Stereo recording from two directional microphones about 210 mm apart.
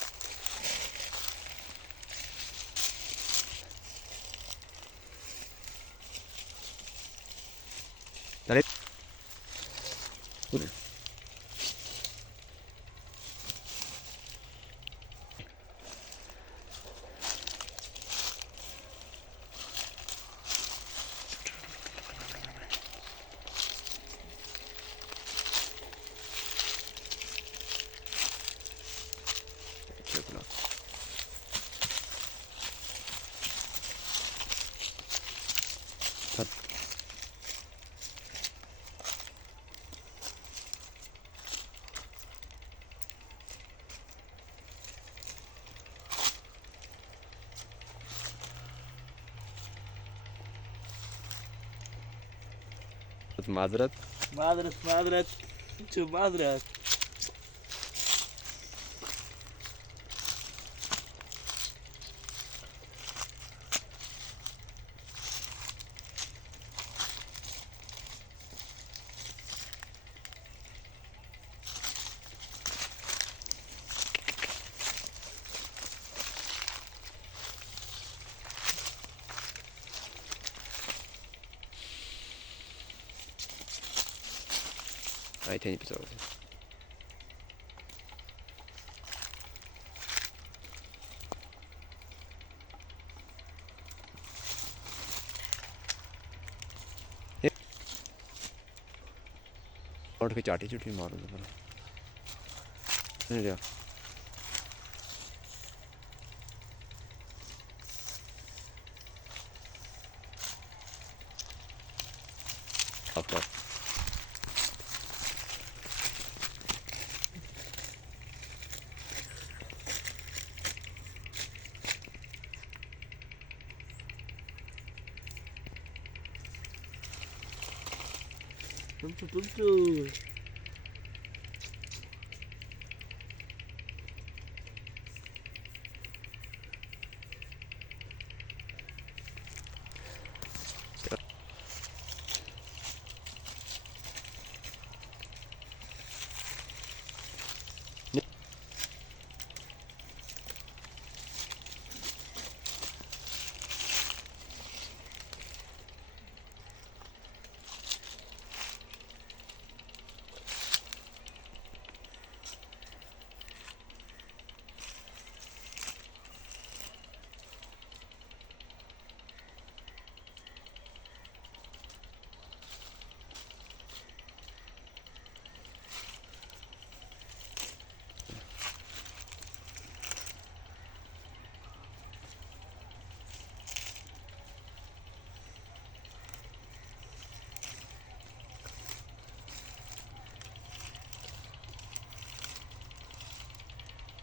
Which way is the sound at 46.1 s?
25° right (ahead or behind).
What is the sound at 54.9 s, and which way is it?
Speech, 35° right (ahead or behind).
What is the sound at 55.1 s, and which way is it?
Speech, 55° right (ahead or behind).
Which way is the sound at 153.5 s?
15° right (ahead or behind).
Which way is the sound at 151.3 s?
30° right (ahead or behind).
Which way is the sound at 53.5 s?
Centre (ahead or behind).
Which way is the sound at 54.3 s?
25° right (ahead or behind).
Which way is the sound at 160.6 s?
20° right (ahead or behind).